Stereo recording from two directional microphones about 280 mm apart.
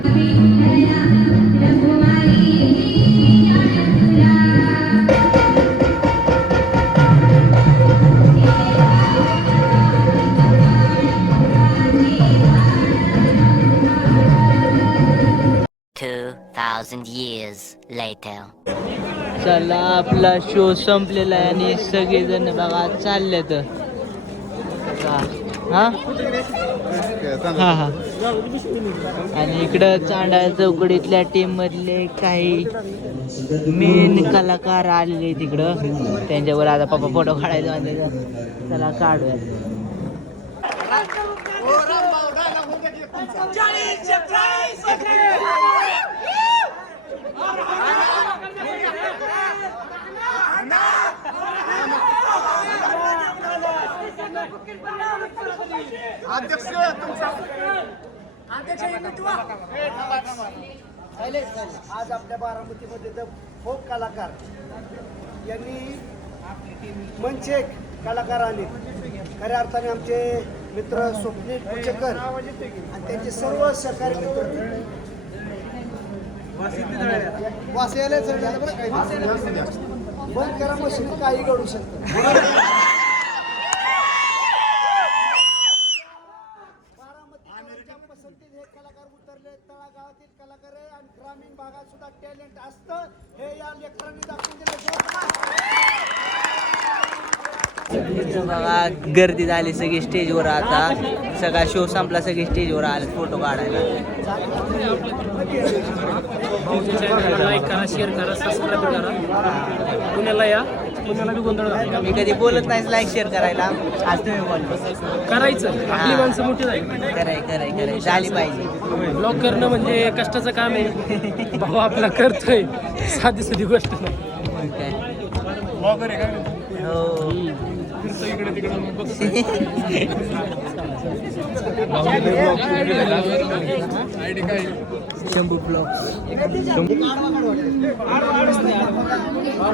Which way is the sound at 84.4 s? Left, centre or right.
Right.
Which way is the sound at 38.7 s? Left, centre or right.
Right.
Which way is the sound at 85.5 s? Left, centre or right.
Left.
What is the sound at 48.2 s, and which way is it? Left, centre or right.
Chatter, centre.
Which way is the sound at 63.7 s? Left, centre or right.
Centre.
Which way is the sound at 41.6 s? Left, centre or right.
Left.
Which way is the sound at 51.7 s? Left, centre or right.
Left.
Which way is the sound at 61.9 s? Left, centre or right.
Centre.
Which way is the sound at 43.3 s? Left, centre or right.
Left.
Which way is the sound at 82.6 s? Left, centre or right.
Centre.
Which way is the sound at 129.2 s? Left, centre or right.
Centre.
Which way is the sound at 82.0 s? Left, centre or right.
Left.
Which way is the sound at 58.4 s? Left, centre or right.
Left.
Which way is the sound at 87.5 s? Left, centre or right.
Left.